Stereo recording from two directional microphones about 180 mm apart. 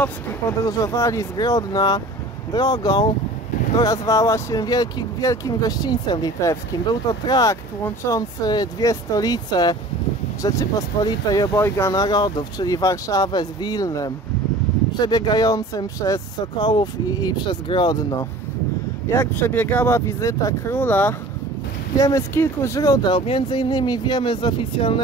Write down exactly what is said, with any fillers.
podróżowali z Grodna drogą, która zwała się Wielki, Wielkim Gościńcem Litewskim. Był to trakt łączący dwie stolice Rzeczypospolitej obojga narodów, czyli Warszawę z Wilnem, przebiegającym przez Sokołów i, i przez Grodno. Jak przebiegała wizyta króla, wiemy z kilku źródeł, między innymi wiemy z oficjalnego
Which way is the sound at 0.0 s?
15° left (ahead or behind).